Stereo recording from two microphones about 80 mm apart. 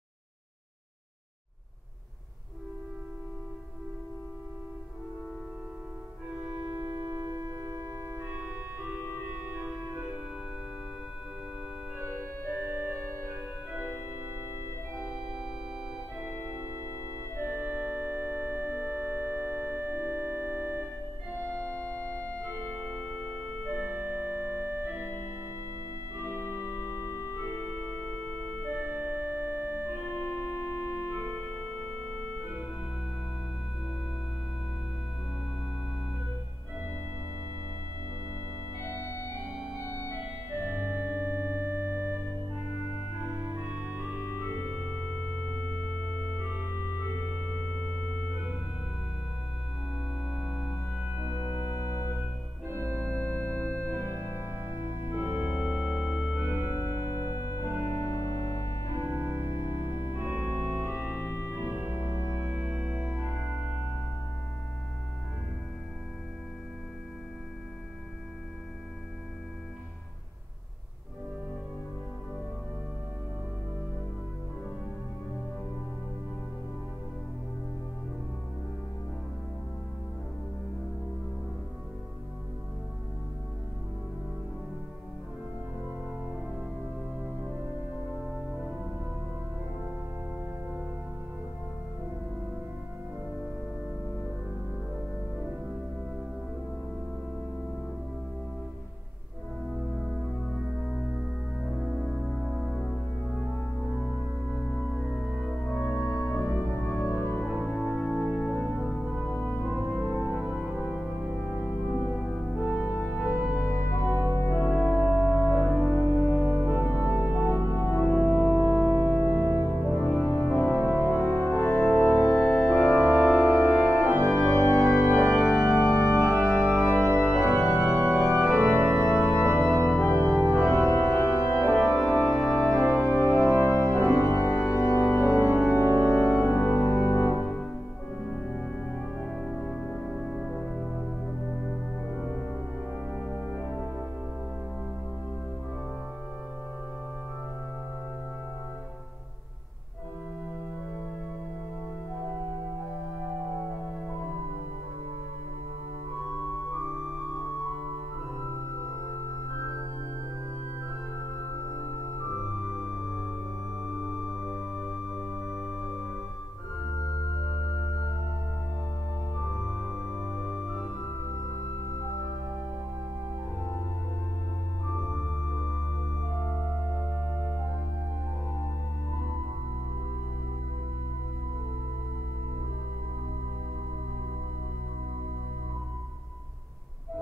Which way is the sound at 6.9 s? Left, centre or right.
Right.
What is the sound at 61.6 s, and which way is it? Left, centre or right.
Music, right.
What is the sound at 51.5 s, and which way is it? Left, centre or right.
Organ, left.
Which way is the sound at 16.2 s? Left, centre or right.
Right.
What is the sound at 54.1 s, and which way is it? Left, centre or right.
Organ, right.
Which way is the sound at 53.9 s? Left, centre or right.
Left.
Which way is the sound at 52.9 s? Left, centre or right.
Left.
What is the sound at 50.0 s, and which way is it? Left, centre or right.
Organ, centre.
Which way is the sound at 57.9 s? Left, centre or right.
Left.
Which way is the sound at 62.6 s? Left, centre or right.
Centre.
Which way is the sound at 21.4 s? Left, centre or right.
Centre.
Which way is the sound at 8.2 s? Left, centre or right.
Right.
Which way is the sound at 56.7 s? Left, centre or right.
Left.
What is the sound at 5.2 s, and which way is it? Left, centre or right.
Music, centre.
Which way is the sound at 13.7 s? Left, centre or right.
Right.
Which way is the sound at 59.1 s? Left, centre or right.
Right.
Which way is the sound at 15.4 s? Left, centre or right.
Centre.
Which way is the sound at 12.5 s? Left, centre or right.
Right.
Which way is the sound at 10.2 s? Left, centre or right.
Centre.